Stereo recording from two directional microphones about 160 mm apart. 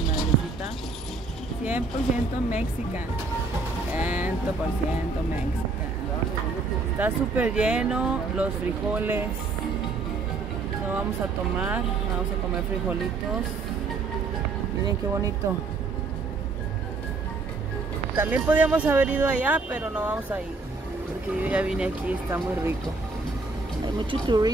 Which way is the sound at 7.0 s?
10° right (ahead or behind).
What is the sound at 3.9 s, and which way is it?
Vehicle, 10° right (ahead or behind).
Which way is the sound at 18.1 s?
15° right (ahead or behind).